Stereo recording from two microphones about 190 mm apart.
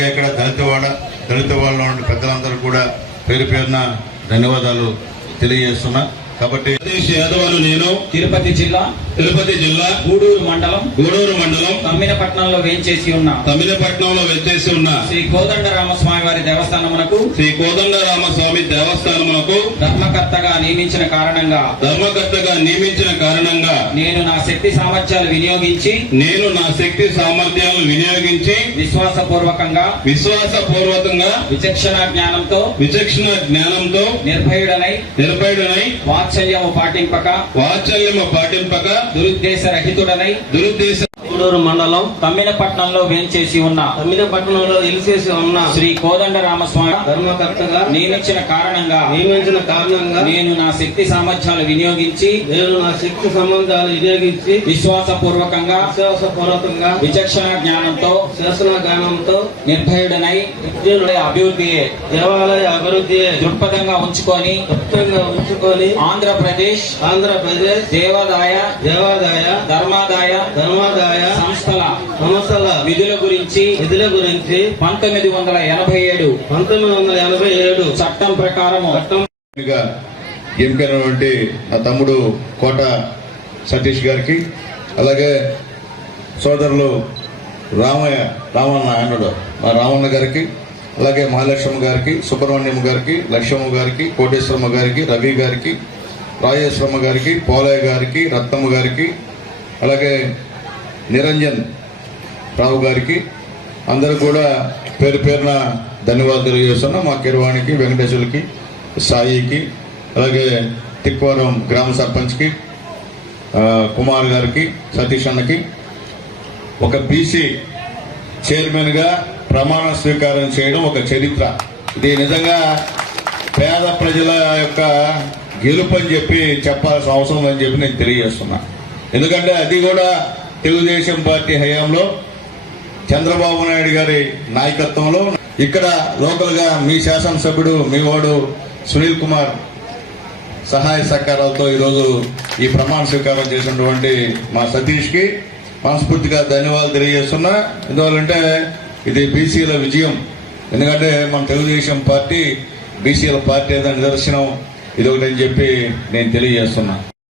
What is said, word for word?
ఇక్కడ దళితవాడ దళిత వాళ్ళలో ఉన్న పెద్దలందరూ కూడా పేరు పేరున ధన్యవాదాలు తెలియజేస్తున్నా. కాబట్టి యాదవ్ నేను తిరుపతి జిల్లా తిరుపతి జిల్లా గూడూరు మండలం గూడూరు మండలం తమ్మినపట్నంలో వేంచేసి ఉన్న తమ్మినపట్నంలో వేంచేసి ఉన్న శ్రీ కోదండరామస్వామి వారి దేవస్థానమునకు శ్రీ కోదండరామస్వామి దేవస్థానమునకు ధర్మకర్తగా నియమించిన కారణంగా ధర్మకర్తగా నియమించిన కారణంగా నేను నా శక్తి సామర్థ్యాలు వినియోగించి నేను నా శక్తి సామర్థ్యాలను వినియోగించి విశ్వాసపూర్వకంగా విశ్వాసపూర్వకంగా విచక్షణ జ్ఞానంతో విచక్షణ జ్ఞానంతో నిర్భయుడనై నిర్భయుడనై వాత్సల్యము పాటింపక వాత్సల్యము పాటింపక దురుద్దేశ రహితుడనై దురుద్దేశ గూడూరు మండలం తమ్మినపట్నంలో వేంచేసి ఉన్న తమ్మినపట్నంలో వెలిసేసి ఉన్న శ్రీ కోదండరామస్వామి ధర్మకర్తగా నియమించిన కారణంగా నియమించిన కారణంగా నేను నా శక్తి సామర్థ్యాలు వినియోగించి నేను నా శక్తి సంబంధాలు వినియోగించి విశ్వాసపూర్వకంగా విశ్వాసపూర్వకంగా విచక్షణ జ్ఞానంతో శాసన జ్ఞానంతో నిర్భయుడనై అభివృద్ధి దేవాలయ అభివృద్ధి దృక్పథంగా ఉంచుకొని దృక్పథంగా ఉంచుకొని ఆంధ్రప్రదేశ్ ఆంధ్రప్రదేశ్ దేవాదాయ దేవాదాయ ధర్మాదాయ ధర్మాదాయ సంస్థల సంస్థల విధుల గురించి విధుల గురించి పంతొమ్మిది వందల ఎనభై ఏడు పంతొమ్మిది వందల ఎనభై ఏడు చట్టం ప్రకారం ఎంపికైనటువంటి ఆ తమ్ముడు కోట సతీష్ గారికి, అలాగే సోదరులు రామయ్య రామన్న ఆయనడు మా రామన్న గారికి, అలాగే మహాలక్ష్మ గారికి, సుబ్రహ్మణ్యం గారికి, లక్ష్మమ్మ గారికి, కోటేశ్వరమ్మ గారికి, రవి గారికి, రాజేశ్వరమ్మ గారికి, పోలయ్య గారికి, రత్నమ్మ గారికి, అలాగే నిరంజన్ రావు గారికి అందరూ కూడా పేరు పేరున ధన్యవాదాలు తెలియజేస్తున్నాం. మా కిరవాణికి, వెంకటేశ్వరులకి, సాయికి, అలాగే తిక్వరం గ్రామ సర్పంచ్కి, కుమార్ గారికి, సతీష్ అన్నకి, ఒక బీసీ చైర్మన్గా ప్రమాణ స్వీకారం చేయడం ఒక చరిత్ర. ఇది నిజంగా పేద ప్రజల యొక్క గెలుపు అని చెప్పి చెప్పాల్సిన అవసరం అని చెప్పి నేను తెలియజేస్తున్నా. ఎందుకంటే అది కూడా తెలుగుదేశం పార్టీ హయాంలో చంద్రబాబు నాయుడు గారి నాయకత్వంలో ఇక్కడ లోకల్ గా మీ శాసనసభ్యుడు మీ వాడు సునీల్ కుమార్ సహాయ సహకారాలతో ఈరోజు ఈ ప్రమాణ స్వీకారం చేసినటువంటి మా సతీష్ కి మనస్ఫూర్తిగా ధన్యవాదాలు తెలియజేస్తున్నా. ఎందువల్లంటే ఇది బీసీల విజయం. ఎందుకంటే మన తెలుగుదేశం పార్టీ బీసీల పార్టీ నిదర్శనం ఇది ఒకటని చెప్పి నేను తెలియజేస్తున్నా.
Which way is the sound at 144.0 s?
60° left (ahead or behind).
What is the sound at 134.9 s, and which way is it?
Speech, 55° left (ahead or behind).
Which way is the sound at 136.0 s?
60° left (ahead or behind).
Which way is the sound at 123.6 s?
55° left (ahead or behind).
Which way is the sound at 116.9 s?
55° left (ahead or behind).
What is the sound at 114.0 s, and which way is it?
A man's voice, 55° left (ahead or behind).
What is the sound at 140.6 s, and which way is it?
A man's voice, 60° left (ahead or behind).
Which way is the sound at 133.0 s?
60° left (ahead or behind).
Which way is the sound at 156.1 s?
60° left (ahead or behind).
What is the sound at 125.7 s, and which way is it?
A man's voice, 60° left (ahead or behind).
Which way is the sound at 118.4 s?
55° left (ahead or behind).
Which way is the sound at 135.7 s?
35° left (ahead or behind).